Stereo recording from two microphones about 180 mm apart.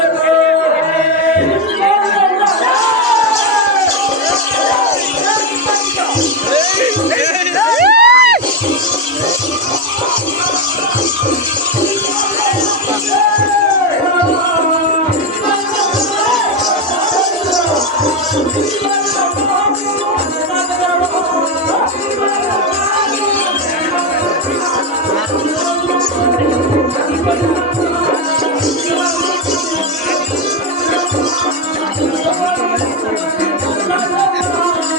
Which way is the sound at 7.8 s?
65° right (ahead or behind).